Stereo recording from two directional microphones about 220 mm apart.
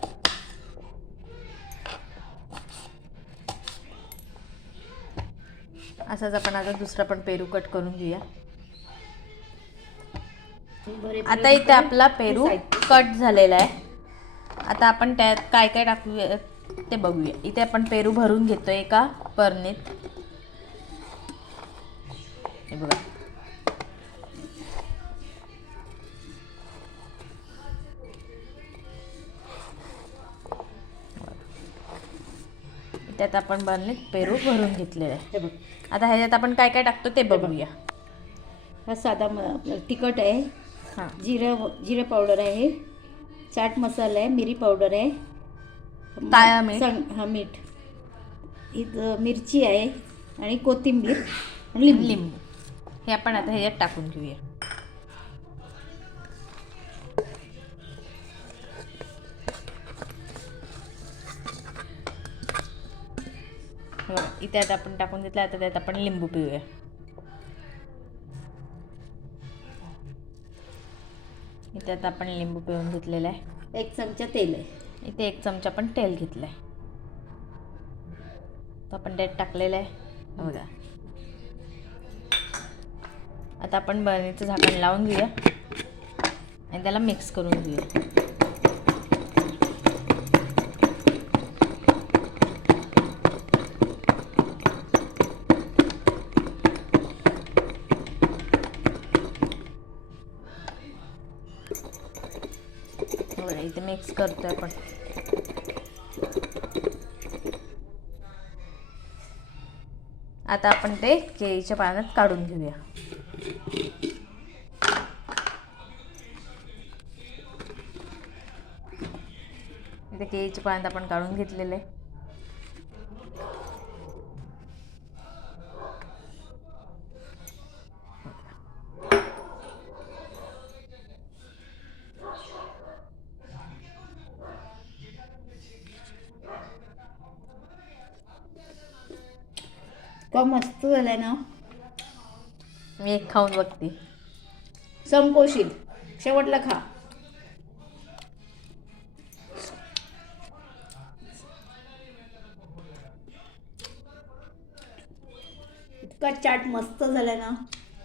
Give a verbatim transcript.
असाच आपण आता दुसरा पण पेरू कट करून घेऊया. आता इथे आपला पेरू कट झालेला आहे. आता आपण त्यात काय काय टाकूया ते बघूया. इथे आपण पेरू भरून घेतोय एका बरणीत. हे बघा, त्यात आपण बरणीत पेरू भरून घेतलेले आहे. हे बघ, आता ह्याच्यात आपण काय काय टाकतो ते बघूया. हा साधा आपलं तिखट आहे, हां जिरं जिरं पावडर आहे, चाट मसाला आहे, मिरी पावडर आहे, काळा मीठ, हा मीठ, इथं मिरची आहे आणि कोथिंबीर, लिंबू लिंबू हे आपण आता ह्याच्यात टाकून घेऊया. इथे आता आपण टाकून घेतलं. आता त्यात आपण लिंबू पिळूया. इथे आता आपण लिंबू पिळून घेतलेला आहे. एक चमचा तेल आहे. इथे एक चमचा पण तेल घेतलं आहे. तो आपण त्यात टाकलेलं आहे बघा. आता आपण बरणीचं झाकण लावून घेऊया आणि त्याला मिक्स करून घेऊया. इथे मिक्स करतोय आपण. आता आपण ते केळीच्या पाण्यात काढून घेऊया. इथे केळीच्या पाण्यात आपण काढून घेतलेले. का मस्त झालंय ना. मी एक खाऊन बघते. संकोशील शेवटला खा. इतका चाट मस्त झालाय ना.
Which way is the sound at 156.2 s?
Centre (ahead or behind).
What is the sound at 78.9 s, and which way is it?
A woman's voice, 25° left (ahead or behind).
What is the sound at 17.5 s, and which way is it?
A woman's voice, 15° left (ahead or behind).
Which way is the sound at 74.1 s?
10° left (ahead or behind).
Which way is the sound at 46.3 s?
15° left (ahead or behind).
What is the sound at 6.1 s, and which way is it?
A woman's voice, 20° left (ahead or behind).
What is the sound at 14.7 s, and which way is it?
A woman's voice, 20° left (ahead or behind).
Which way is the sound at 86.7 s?
25° left (ahead or behind).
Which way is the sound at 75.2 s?
25° left (ahead or behind).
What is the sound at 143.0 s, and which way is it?
A woman's voice, 20° left (ahead or behind).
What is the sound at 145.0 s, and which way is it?
Speech, centre (ahead or behind).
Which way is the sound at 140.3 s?
Centre (ahead or behind).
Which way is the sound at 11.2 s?
20° left (ahead or behind).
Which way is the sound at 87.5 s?
50° right (ahead or behind).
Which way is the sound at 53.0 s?
20° left (ahead or behind).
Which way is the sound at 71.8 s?
30° left (ahead or behind).